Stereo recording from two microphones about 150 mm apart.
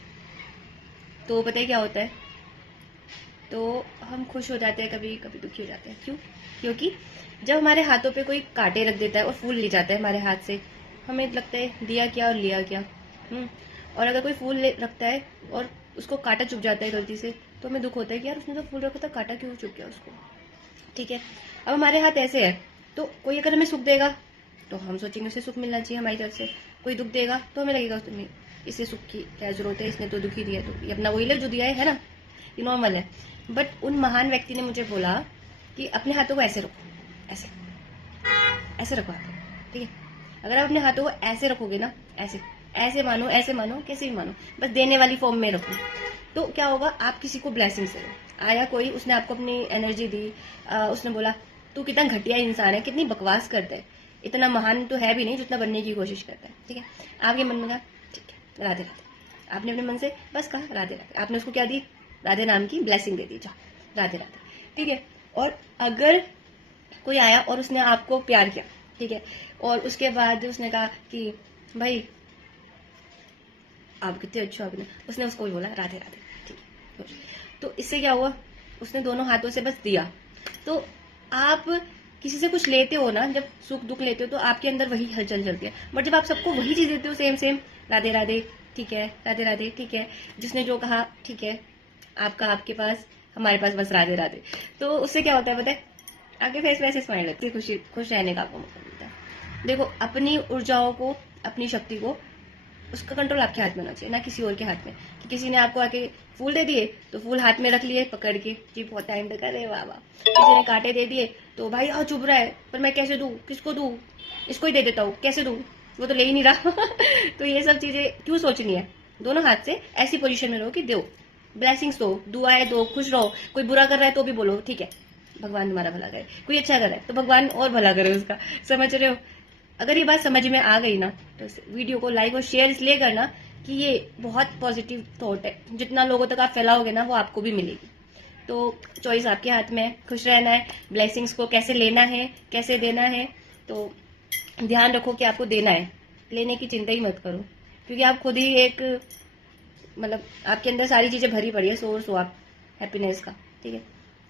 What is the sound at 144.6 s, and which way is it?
A woman's voice, 45° right (ahead or behind).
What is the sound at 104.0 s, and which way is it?
A woman's voice, 40° right (ahead or behind).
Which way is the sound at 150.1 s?
15° right (ahead or behind).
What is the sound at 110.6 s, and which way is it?
A woman's voice, 45° right (ahead or behind).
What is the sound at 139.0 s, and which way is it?
A woman's voice, 45° right (ahead or behind).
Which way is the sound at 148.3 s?
45° right (ahead or behind).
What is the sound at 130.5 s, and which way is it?
A woman's voice, 45° right (ahead or behind).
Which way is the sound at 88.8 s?
45° right (ahead or behind).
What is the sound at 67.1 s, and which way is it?
A woman's voice, 45° right (ahead or behind).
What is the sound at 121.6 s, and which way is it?
A woman's voice, 45° right (ahead or behind).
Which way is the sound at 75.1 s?
40° right (ahead or behind).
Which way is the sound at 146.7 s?
45° right (ahead or behind).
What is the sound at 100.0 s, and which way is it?
A woman's voice, 45° right (ahead or behind).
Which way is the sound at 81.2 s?
40° right (ahead or behind).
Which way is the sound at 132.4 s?
45° right (ahead or behind).